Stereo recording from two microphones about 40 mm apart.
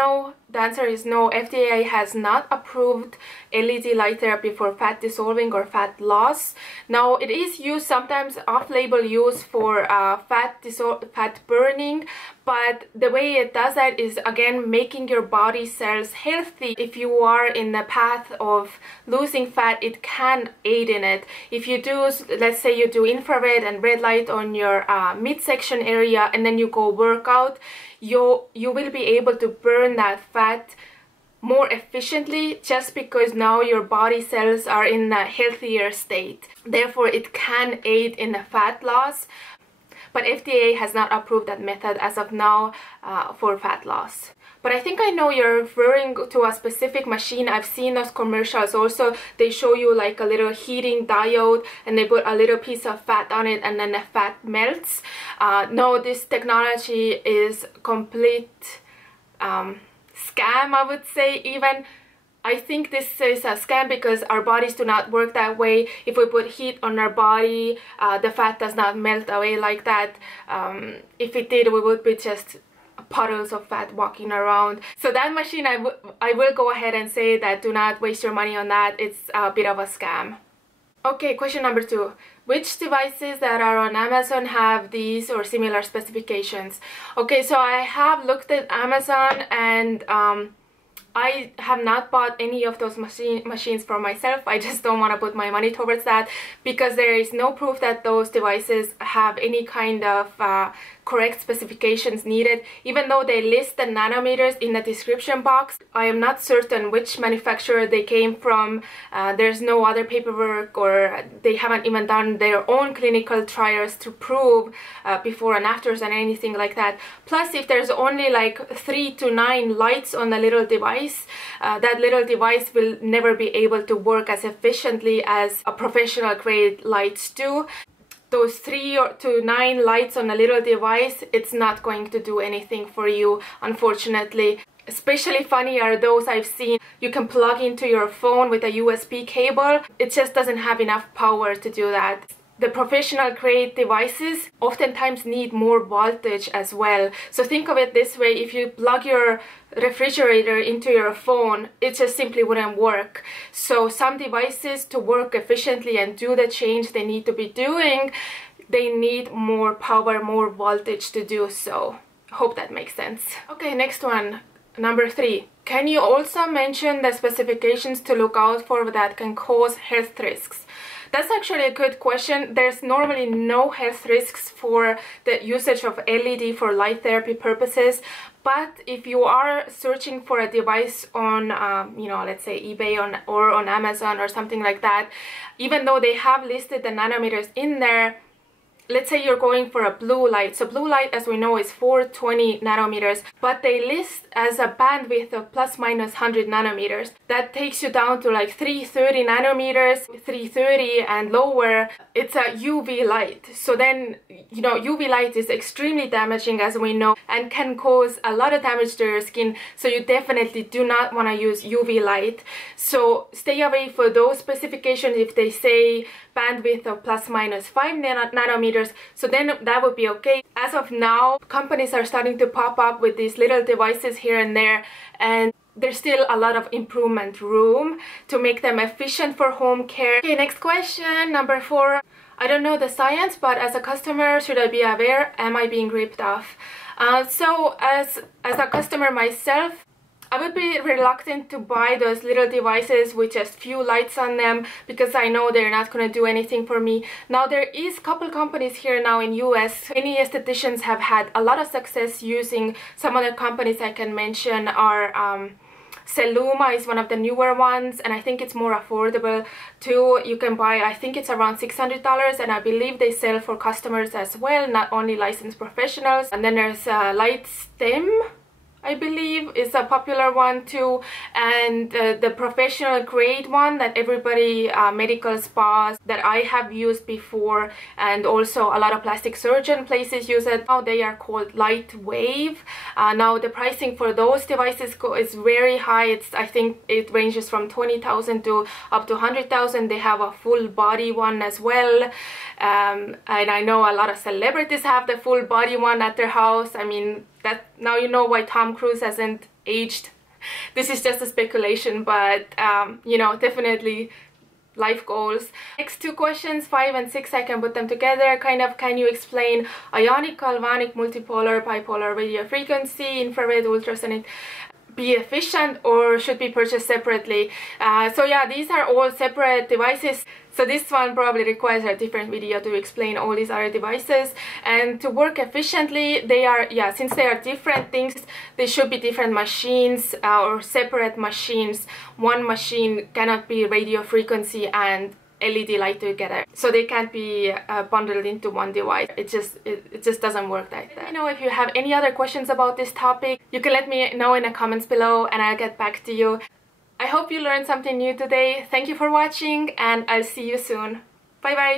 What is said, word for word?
Now, the answer is no. F D A has not approved L E D light therapy for fat dissolving or fat loss. Now, it is used sometimes off-label use for uh, fat dissol fat burning, but the way it does that is again making your body cells healthy. If you are in the path of losing fat, it can aid in it. If you do, let's say you do infrared and red light on your uh, midsection area and then you go work out, you you will be able to burn that fat more efficiently just because now your body cells are in a healthier state. Therefore, it can aid in the fat loss, but F D A has not approved that method as of now uh, for fat loss. But I think I know you're referring to a specific machine. I've seen those commercials also. They show you like a little heating diode and they put a little piece of fat on it and then the fat melts. Uh, no, this technology is complete um, scam, I would say. Even I think this is a scam because our bodies do not work that way. If we put heat on our body, uh, the fat does not melt away like that. Um, if it did, we would be just puddles of fat walking around. So that machine, I, w I will go ahead and say that do not waste your money on that. It's a bit of a scam. Okay, question number two. Which devices that are on Amazon have these or similar specifications? Okay, so I have looked at Amazon and um, I have not bought any of those machine machines for myself. I just don't want to put my money towards that because there is no proof that those devices have any kind of uh, correct specifications needed. Even though they list the nanometers in the description box, I am not certain which manufacturer they came from. Uh, there's no other paperwork, or they haven't even done their own clinical trials to prove uh, before and afters and anything like that. Plus, if there's only like three to nine lights on the little device, uh, that little device will never be able to work as efficiently as a professional grade lights do. Those three to nine lights on a little device, it's not going to do anything for you, unfortunately. Especially funny are those I've seen you can plug into your phone with a U S B cable. It just doesn't have enough power to do that. The professional grade devices oftentimes need more voltage as well. So think of it this way: if you plug your refrigerator into your phone, it just simply wouldn't work. So some devices, to work efficiently and do the change they need to be doing, they need more power, more voltage to do so. Hope that makes sense. Okay, next one. Number three. Can you also mention the specifications to look out for that can cause health risks? That's actually a good question. There's normally no health risks for the usage of L E D for light therapy purposes, but if you are searching for a device on, um, you know, let's say eBay on, or on Amazon or something like that, even though they have listed the nanometers in there, let's say you're going for a blue light. So blue light, as we know, is four hundred twenty nanometers, but they list as a bandwidth of plus minus one hundred nanometers. That takes you down to like three hundred thirty nanometers, three hundred thirty and lower. It's a U V light. So then, you know, U V light is extremely damaging, as we know, and can cause a lot of damage to your skin. So you definitely do not want to use U V light. So stay away for those specifications. If they say bandwidth of plus minus five nanometers, so then that would be okay. As of now, companies are starting to pop up with these little devices here and there, and there's still a lot of improvement room to make them efficient for home care. Okay, next question, number four. I don't know the science, but as a customer, should I be aware? Am I being ripped off? Uh, so as, as a customer myself, I would be reluctant to buy those little devices with just few lights on them, because I know they're not going to do anything for me. Now, there is a couple companies here now in U S. Many estheticians have had a lot of success using some other companies I can mention are um, Celluma is one of the newer ones, and I think it's more affordable too. You can buy, I think it's around six hundred dollars, and I believe they sell for customers as well, not only licensed professionals. And then there's uh, Lightstem, I believe, is a popular one too, and uh, the professional grade one that everybody, uh, medical spas that I have used before, and also a lot of plastic surgeon places use it. Now they are called Lightwave. Uh, now the pricing for those devices go is very high. It's, I think it ranges from twenty thousand to up to one hundred thousand. They have a full body one as well, um, and I know a lot of celebrities have the full body one at their house. I mean, that now you know why Tom Cruise hasn't aged. This is just a speculation, but um, you know, definitely life goals. Next two questions, five and six, I can put them together. Kind of, can you explain ionic, galvanic, multipolar, bipolar radio frequency, infrared, ultrasonic? Be efficient or should be purchased separately? Uh, so yeah, these are all separate devices. So this one probably requires a different video to explain all these other devices. And to work efficiently, they are, yeah, since they are different things, they should be different machines uh, or separate machines. One machine cannot be radio frequency and L E D light together, so they can't be uh, bundled into one device. It just it, it just doesn't work like that. Let me know if you have any other questions about this topic. You can let me know in the comments below and I'll get back to you. I hope you learned something new today. Thank you for watching, and I'll see you soon. Bye bye.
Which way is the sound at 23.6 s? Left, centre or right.
Centre.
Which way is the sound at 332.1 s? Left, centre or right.
Centre.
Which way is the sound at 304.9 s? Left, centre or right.
Centre.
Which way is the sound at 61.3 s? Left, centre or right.
Centre.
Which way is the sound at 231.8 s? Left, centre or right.
Centre.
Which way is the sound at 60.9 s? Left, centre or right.
Centre.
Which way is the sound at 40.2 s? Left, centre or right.
Centre.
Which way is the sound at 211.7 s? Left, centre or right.
Centre.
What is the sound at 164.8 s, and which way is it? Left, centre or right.
A woman's voice, centre.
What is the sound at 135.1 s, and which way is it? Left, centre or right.
Speech, centre.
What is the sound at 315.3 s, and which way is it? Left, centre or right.
A woman's voice, centre.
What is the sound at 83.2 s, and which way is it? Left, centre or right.
A woman's voice, left.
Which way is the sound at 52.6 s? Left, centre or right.
Left.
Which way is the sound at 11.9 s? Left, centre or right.
Centre.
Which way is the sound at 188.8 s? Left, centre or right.
Centre.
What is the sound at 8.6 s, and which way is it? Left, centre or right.
A woman's voice, centre.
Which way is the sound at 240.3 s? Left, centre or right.
Centre.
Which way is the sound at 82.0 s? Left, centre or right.
Centre.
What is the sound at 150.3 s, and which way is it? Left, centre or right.
Speech, centre.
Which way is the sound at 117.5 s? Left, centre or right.
Centre.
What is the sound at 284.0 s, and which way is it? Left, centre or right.
A woman's voice, centre.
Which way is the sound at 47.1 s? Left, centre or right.
Centre.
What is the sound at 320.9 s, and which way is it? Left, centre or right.
A woman's voice, centre.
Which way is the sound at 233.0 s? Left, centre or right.
Centre.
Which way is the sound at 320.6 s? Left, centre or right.
Left.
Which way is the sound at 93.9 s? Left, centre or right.
Centre.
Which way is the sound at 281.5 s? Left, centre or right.
Centre.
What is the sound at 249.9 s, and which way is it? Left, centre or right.
A woman's voice, centre.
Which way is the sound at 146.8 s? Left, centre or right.
Centre.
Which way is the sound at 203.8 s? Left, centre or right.
Centre.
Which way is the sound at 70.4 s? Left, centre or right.
Centre.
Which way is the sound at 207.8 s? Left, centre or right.
Centre.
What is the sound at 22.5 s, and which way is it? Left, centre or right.
Speech, left.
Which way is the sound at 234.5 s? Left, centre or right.
Centre.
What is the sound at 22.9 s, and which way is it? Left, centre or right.
A woman's voice, centre.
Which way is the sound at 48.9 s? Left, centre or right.
Centre.